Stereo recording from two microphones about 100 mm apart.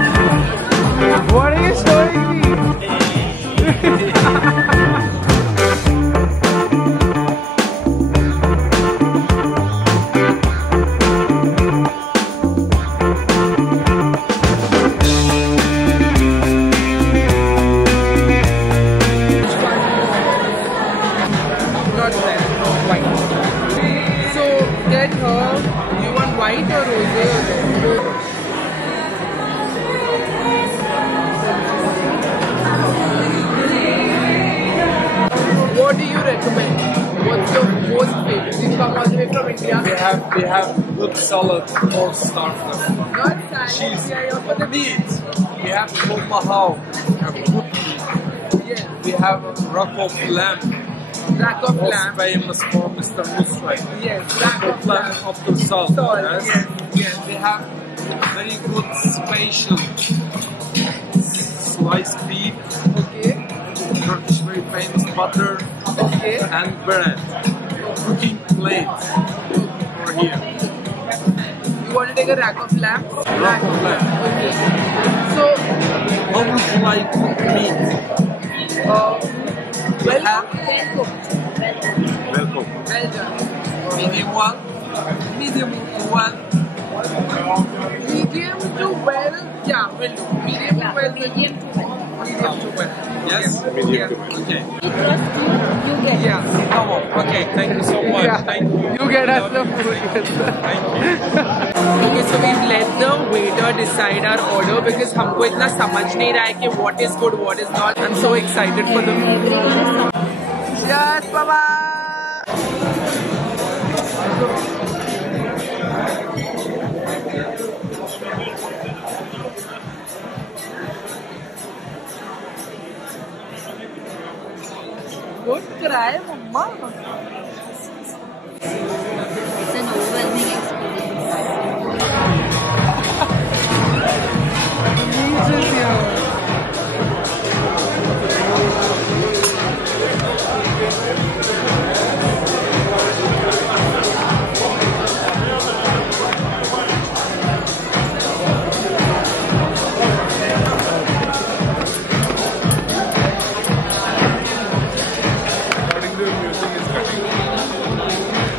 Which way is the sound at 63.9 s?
20° left (ahead or behind).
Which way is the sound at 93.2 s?
20° left (ahead or behind).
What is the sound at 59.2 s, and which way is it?
Speech, 20° left (ahead or behind).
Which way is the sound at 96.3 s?
15° right (ahead or behind).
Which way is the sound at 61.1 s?
15° right (ahead or behind).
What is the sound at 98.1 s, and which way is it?
A man's voice, centre (ahead or behind).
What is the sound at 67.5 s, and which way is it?
Music, 20° left (ahead or behind).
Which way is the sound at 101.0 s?
20° right (ahead or behind).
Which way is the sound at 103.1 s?
15° left (ahead or behind).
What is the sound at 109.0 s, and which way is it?
Speech, 20° right (ahead or behind).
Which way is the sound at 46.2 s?
20° left (ahead or behind).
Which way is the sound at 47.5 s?
15° left (ahead or behind).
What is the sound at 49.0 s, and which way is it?
Speech, 15° left (ahead or behind).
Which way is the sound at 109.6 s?
20° left (ahead or behind).